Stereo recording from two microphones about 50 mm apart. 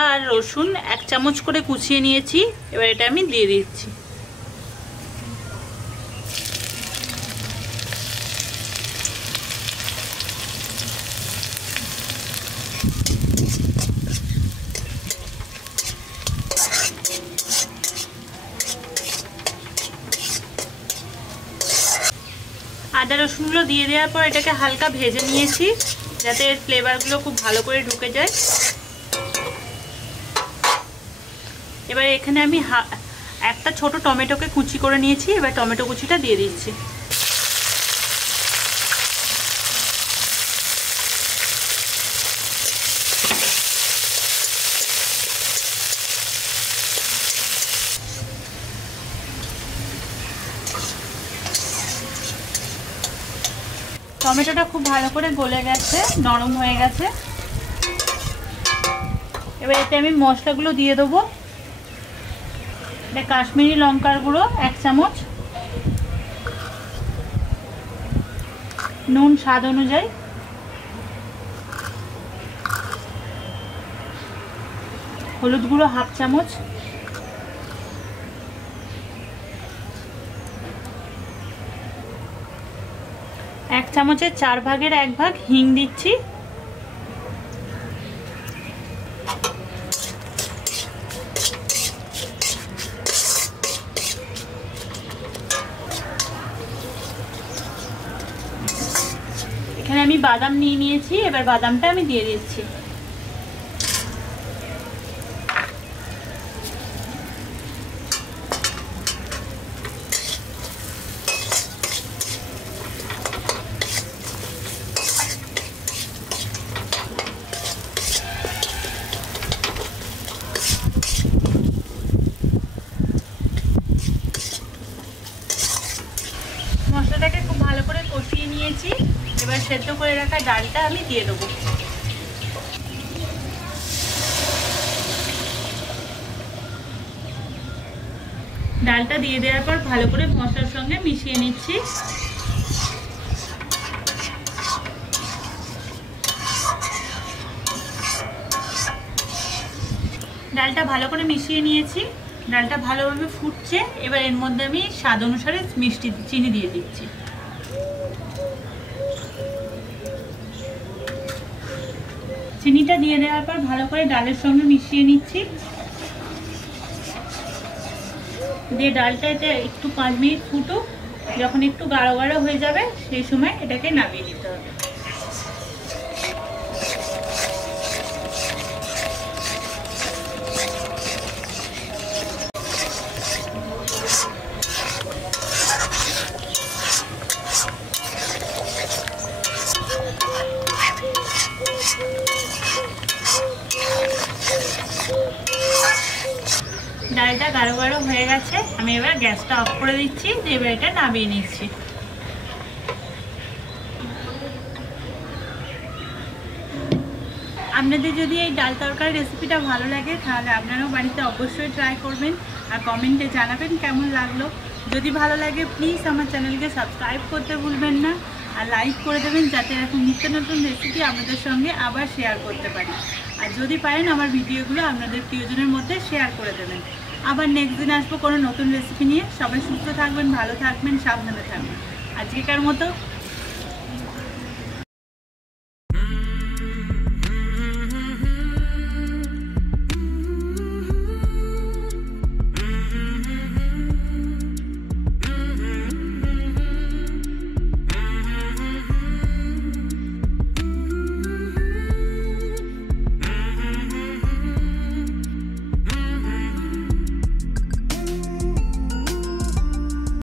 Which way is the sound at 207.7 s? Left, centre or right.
Centre.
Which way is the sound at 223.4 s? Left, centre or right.
Centre.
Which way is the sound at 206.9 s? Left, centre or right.
Centre.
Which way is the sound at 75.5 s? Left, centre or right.
Centre.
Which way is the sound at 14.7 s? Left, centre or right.
Centre.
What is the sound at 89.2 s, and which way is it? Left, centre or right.
Cutlery, centre.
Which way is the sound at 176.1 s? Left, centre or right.
Centre.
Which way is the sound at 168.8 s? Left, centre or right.
Centre.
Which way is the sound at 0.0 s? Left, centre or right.
Centre.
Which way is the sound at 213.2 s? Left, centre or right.
Centre.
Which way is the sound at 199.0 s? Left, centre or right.
Centre.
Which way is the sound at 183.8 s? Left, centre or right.
Centre.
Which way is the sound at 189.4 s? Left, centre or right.
Centre.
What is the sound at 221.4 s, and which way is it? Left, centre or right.
Speech, centre.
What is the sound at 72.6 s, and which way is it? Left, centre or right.
Biting, centre.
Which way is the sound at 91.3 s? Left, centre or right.
Centre.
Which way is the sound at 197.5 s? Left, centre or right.
Centre.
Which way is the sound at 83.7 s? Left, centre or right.
Centre.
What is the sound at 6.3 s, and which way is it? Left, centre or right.
Frying, centre.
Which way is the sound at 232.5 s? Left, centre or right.
Centre.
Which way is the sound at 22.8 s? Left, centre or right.
Centre.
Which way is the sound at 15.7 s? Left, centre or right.
Centre.